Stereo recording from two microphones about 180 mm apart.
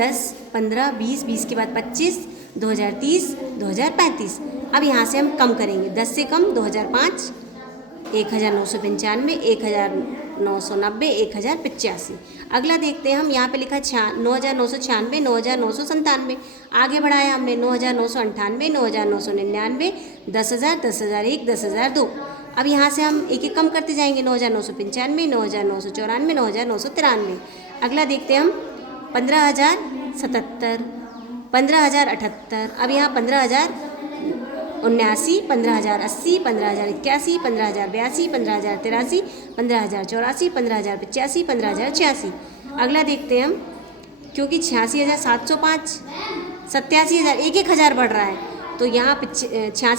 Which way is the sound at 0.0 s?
60° right (ahead or behind).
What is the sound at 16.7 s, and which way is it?
A woman's voice, 55° right (ahead or behind).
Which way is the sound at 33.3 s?
60° right (ahead or behind).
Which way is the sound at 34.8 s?
60° right (ahead or behind).